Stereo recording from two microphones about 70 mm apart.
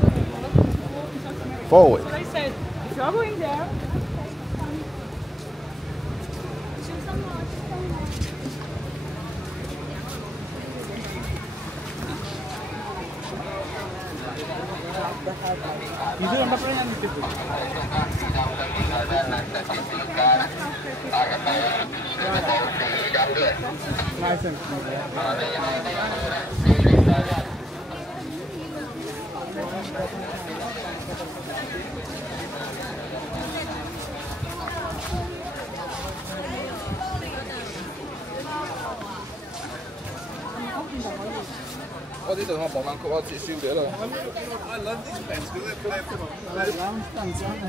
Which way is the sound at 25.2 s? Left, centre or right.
Centre.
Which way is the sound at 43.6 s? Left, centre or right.
Right.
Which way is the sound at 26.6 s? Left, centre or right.
Centre.